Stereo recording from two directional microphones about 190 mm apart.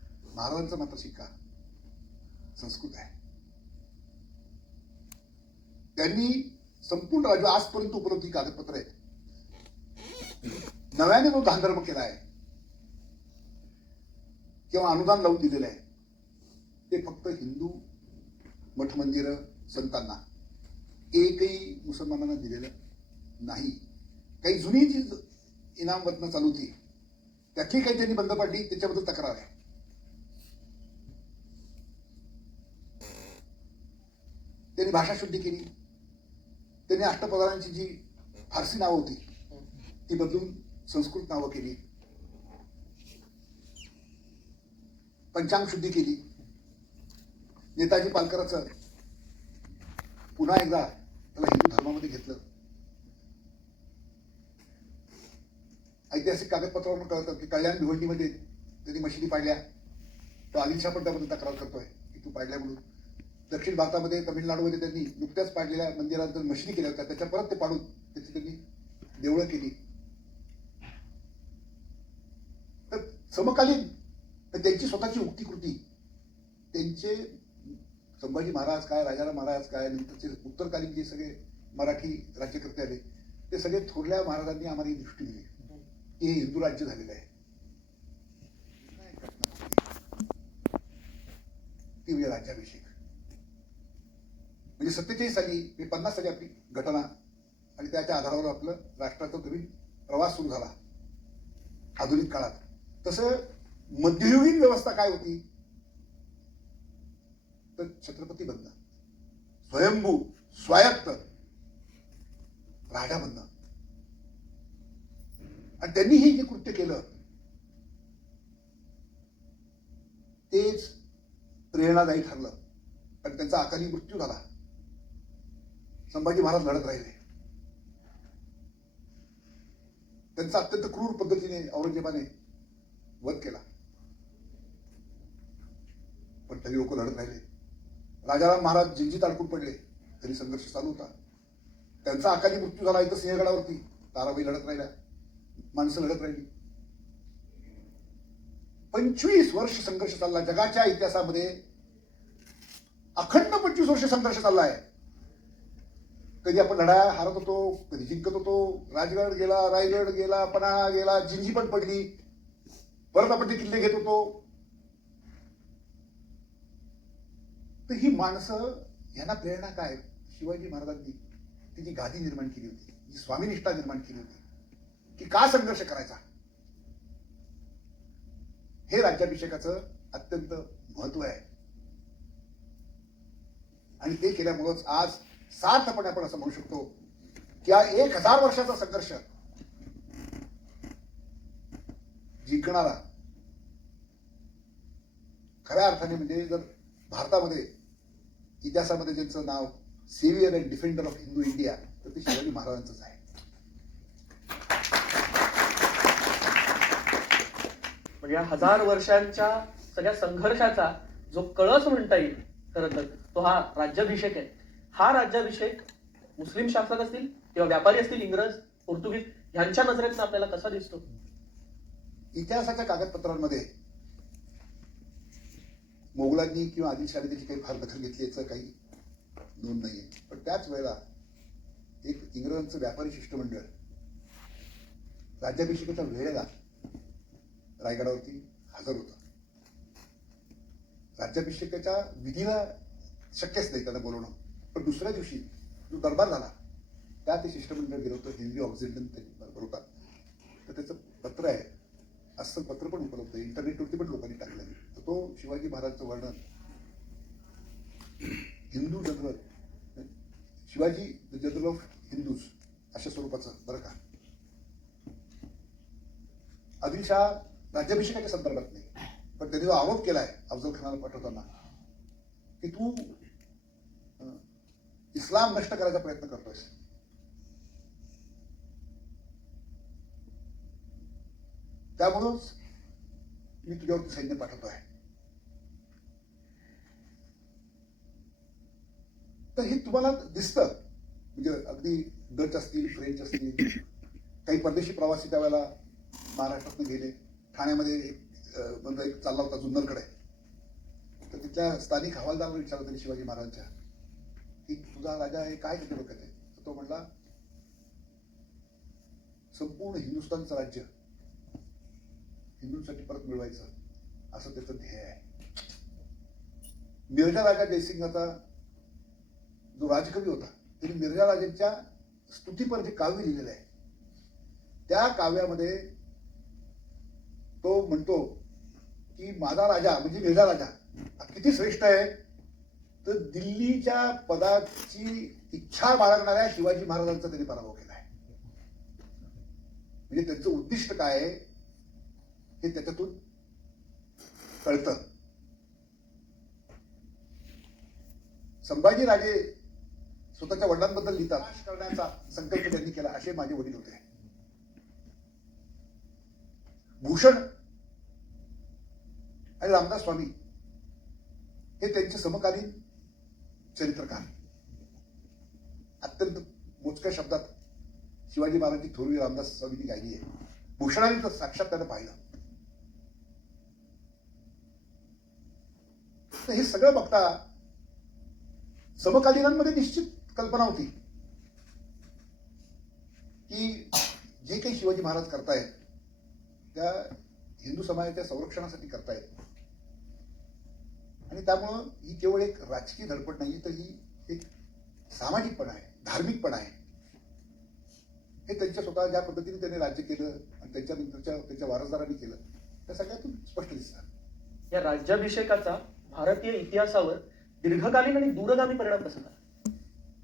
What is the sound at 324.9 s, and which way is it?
A man's voice, 15° right (ahead or behind).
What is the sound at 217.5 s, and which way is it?
Speech, 15° right (ahead or behind).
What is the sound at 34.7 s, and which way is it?
A man's voice, 20° right (ahead or behind).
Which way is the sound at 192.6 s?
15° right (ahead or behind).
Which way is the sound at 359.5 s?
15° right (ahead or behind).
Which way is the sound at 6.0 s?
20° right (ahead or behind).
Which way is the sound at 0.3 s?
20° right (ahead or behind).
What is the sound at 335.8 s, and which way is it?
A man's voice, 15° right (ahead or behind).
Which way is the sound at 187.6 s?
15° right (ahead or behind).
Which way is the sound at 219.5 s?
15° right (ahead or behind).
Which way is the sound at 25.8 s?
15° right (ahead or behind).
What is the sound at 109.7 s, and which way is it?
A man's voice, 15° right (ahead or behind).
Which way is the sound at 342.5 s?
20° right (ahead or behind).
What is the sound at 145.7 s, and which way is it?
Speech, 15° right (ahead or behind).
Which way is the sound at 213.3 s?
15° right (ahead or behind).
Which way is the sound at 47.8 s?
15° right (ahead or behind).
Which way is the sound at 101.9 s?
20° right (ahead or behind).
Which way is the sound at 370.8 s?
15° right (ahead or behind).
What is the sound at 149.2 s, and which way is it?
Speech, 15° right (ahead or behind).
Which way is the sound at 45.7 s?
20° right (ahead or behind).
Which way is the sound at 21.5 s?
15° right (ahead or behind).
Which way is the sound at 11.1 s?
15° right (ahead or behind).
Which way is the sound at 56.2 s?
20° right (ahead or behind).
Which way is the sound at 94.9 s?
15° right (ahead or behind).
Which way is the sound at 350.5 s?
15° right (ahead or behind).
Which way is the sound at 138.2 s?
15° right (ahead or behind).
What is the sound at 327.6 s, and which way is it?
Speech, 20° right (ahead or behind).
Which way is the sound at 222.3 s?
15° right (ahead or behind).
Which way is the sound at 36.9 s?
20° right (ahead or behind).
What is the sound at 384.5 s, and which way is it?
Speech, 15° right (ahead or behind).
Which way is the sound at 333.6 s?
15° right (ahead or behind).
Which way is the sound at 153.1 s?
15° right (ahead or behind).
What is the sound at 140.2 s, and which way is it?
Speech, 15° right (ahead or behind).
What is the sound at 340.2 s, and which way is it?
A man's voice, 15° right (ahead or behind).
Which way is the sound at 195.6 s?
15° right (ahead or behind).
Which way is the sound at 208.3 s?
15° right (ahead or behind).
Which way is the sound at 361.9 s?
15° right (ahead or behind).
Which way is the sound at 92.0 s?
20° right (ahead or behind).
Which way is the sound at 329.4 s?
15° right (ahead or behind).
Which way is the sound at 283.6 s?
20° right (ahead or behind).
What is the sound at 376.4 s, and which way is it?
Speech, 15° right (ahead or behind).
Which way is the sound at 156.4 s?
15° right (ahead or behind).